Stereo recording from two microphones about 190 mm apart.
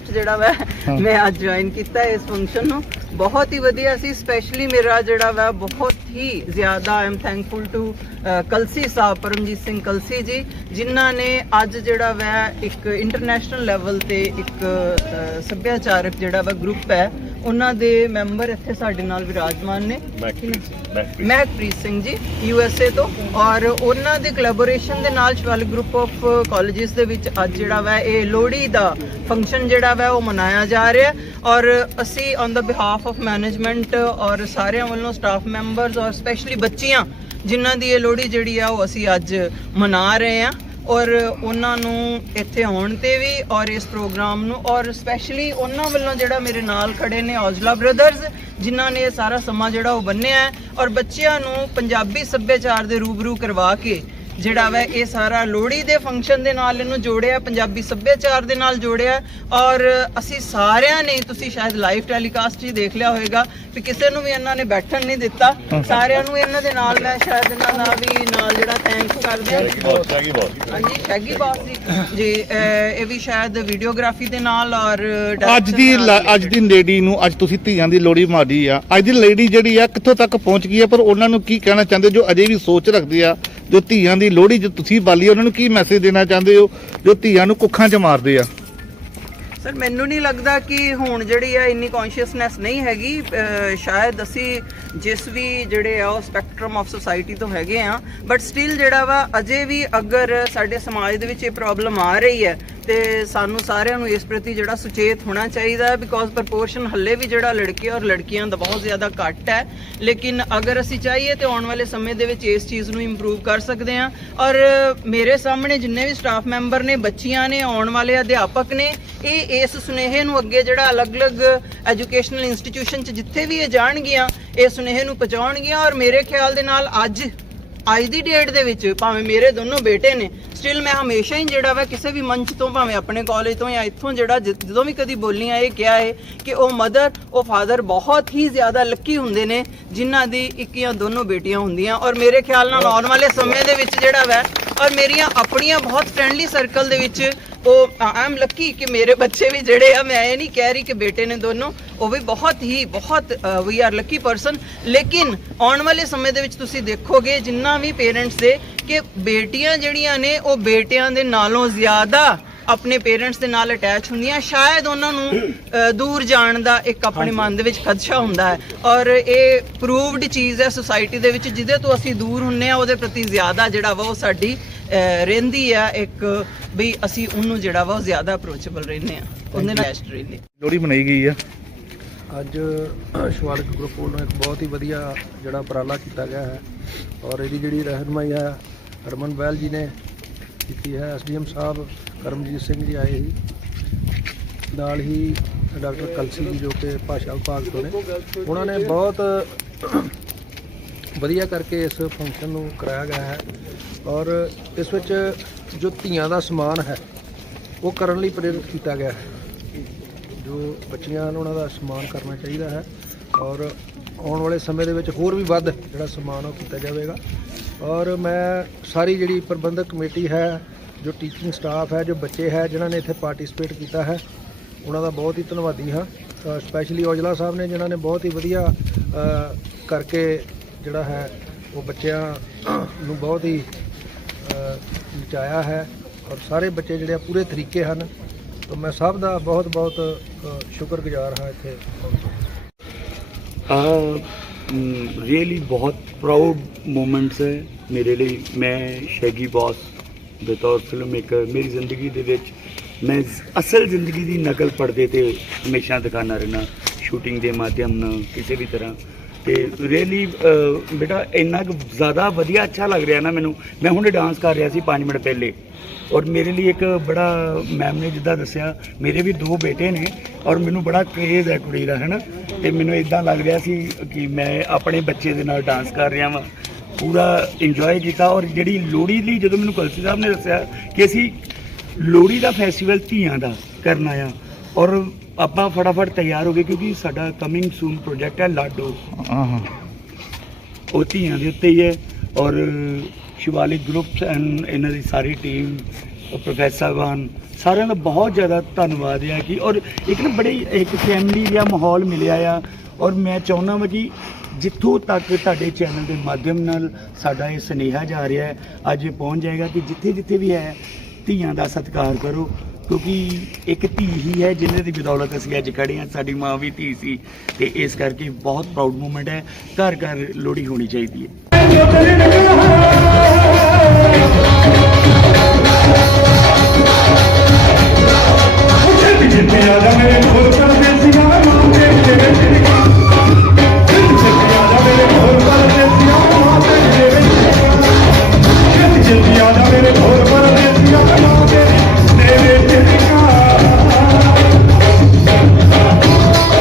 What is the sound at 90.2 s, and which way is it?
Speech, 5° right (ahead or behind).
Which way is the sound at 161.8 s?
5° right (ahead or behind).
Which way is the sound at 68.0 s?
45° left (ahead or behind).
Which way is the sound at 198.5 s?
5° right (ahead or behind).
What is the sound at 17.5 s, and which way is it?
Speech, 5° right (ahead or behind).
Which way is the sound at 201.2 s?
5° right (ahead or behind).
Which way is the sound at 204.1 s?
10° right (ahead or behind).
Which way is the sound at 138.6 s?
5° left (ahead or behind).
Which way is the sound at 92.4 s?
Centre (ahead or behind).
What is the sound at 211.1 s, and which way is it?
Speech, 10° right (ahead or behind).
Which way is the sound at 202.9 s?
Centre (ahead or behind).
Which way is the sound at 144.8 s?
Centre (ahead or behind).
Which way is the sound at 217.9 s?
5° right (ahead or behind).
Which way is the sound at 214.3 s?
10° right (ahead or behind).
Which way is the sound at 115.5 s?
Centre (ahead or behind).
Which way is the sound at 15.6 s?
Centre (ahead or behind).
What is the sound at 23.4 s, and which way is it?
Speech, 5° right (ahead or behind).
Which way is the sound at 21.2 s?
5° right (ahead or behind).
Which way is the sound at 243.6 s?
10° right (ahead or behind).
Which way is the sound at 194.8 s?
5° right (ahead or behind).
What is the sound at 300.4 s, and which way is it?
Speech, 5° right (ahead or behind).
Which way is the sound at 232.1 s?
5° right (ahead or behind).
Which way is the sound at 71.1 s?
5° left (ahead or behind).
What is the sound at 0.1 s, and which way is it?
Speech, 10° right (ahead or behind).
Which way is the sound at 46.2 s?
Centre (ahead or behind).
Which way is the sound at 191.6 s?
10° right (ahead or behind).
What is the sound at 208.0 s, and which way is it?
Speech, 5° right (ahead or behind).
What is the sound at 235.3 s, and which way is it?
Speech, 10° right (ahead or behind).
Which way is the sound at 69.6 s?
35° left (ahead or behind).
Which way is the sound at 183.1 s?
Centre (ahead or behind).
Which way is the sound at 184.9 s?
5° right (ahead or behind).